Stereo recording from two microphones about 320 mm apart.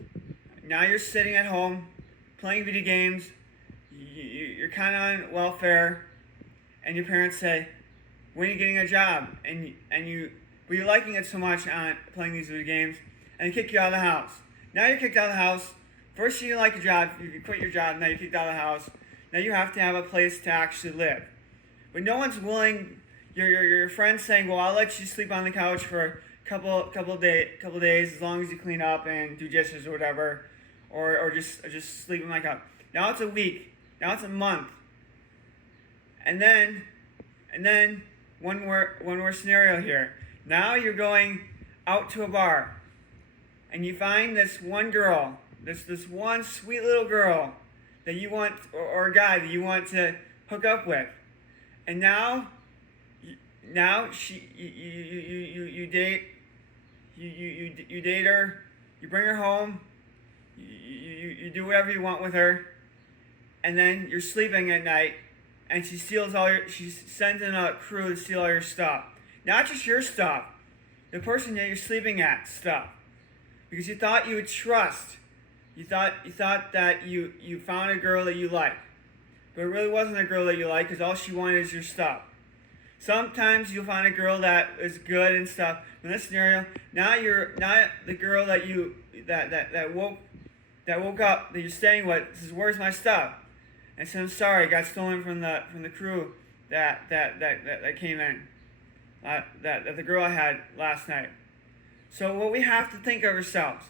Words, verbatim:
Now you're sitting at home, playing video games, you're kind of on welfare, and your parents say, when are you getting a job? And and you, but you're liking it so much on playing these video games, and they kick you out of the house. Now you're kicked out of the house. First you didn't like your job, you quit your job, now you're kicked out of the house. Now you have to have a place to actually live. But no one's willing, your your, your friend's saying, well, I'll let you sleep on the couch for a couple couple day couple days as long as you clean up and do dishes or whatever, or or just or just sleep on my couch. Now it's a week, now it's a month. And then and then one more one more scenario here. Now you're going out to a bar and you find this one girl, this this one sweet little girl that you want, or, or a guy that you want to hook up with. And now now she you you you, you, you date you, you you you date her, you bring her home, you, you you do whatever you want with her, and then you're sleeping at night and she steals all your she sends in a crew to steal all your stuff. Not just your stuff, the person that you're sleeping at stuff. Because you thought you would trust. You thought you thought that you, you found a girl that you like. But it really wasn't a girl that you like, because all she wanted is your stuff. Sometimes you'll find a girl that is good and stuff. In this scenario, now you're not the girl that you that, that, that woke that woke up that you're staying with says, where's my stuff? And says, I'm sorry, it got stolen from the from the crew that that that, that, that came in. Uh, that, that the girl I had last night. So what we have to think of ourselves,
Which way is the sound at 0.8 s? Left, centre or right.
Centre.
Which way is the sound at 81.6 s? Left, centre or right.
Right.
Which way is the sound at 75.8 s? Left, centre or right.
Centre.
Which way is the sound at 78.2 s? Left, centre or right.
Centre.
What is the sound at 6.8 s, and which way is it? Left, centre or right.
A man's voice, centre.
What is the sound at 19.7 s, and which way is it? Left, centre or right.
A man's voice, centre.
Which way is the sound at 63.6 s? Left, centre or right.
Centre.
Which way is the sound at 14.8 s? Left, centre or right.
Centre.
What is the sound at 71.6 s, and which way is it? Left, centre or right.
Speech, right.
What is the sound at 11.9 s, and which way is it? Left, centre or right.
A man's voice, centre.